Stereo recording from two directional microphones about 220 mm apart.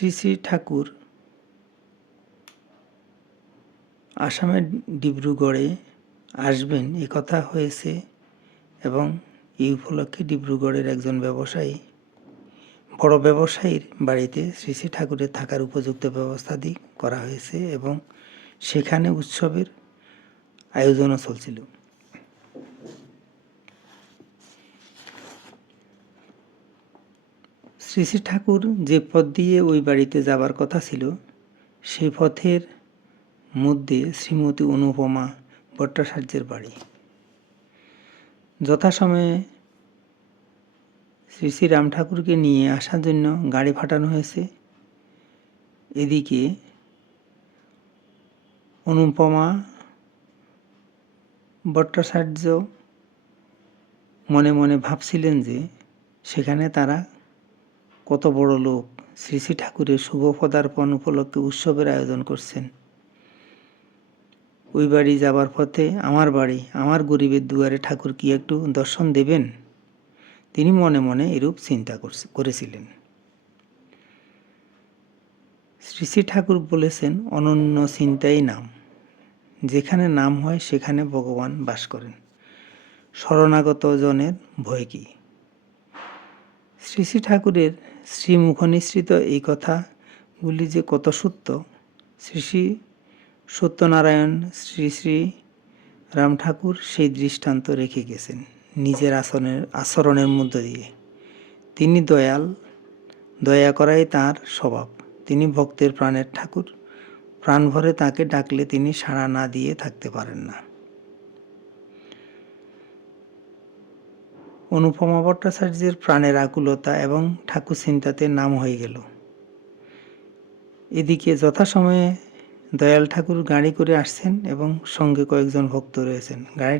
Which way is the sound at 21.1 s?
50° right (ahead or behind).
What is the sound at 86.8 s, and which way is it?
Speech, 50° right (ahead or behind).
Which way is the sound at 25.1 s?
20° left (ahead or behind).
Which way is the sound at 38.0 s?
45° right (ahead or behind).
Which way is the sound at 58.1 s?
45° right (ahead or behind).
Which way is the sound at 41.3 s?
45° right (ahead or behind).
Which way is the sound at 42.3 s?
45° right (ahead or behind).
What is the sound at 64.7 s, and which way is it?
A man's voice, 45° right (ahead or behind).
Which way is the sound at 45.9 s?
50° right (ahead or behind).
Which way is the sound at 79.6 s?
50° right (ahead or behind).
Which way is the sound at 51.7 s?
45° right (ahead or behind).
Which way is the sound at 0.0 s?
50° right (ahead or behind).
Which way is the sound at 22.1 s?
45° right (ahead or behind).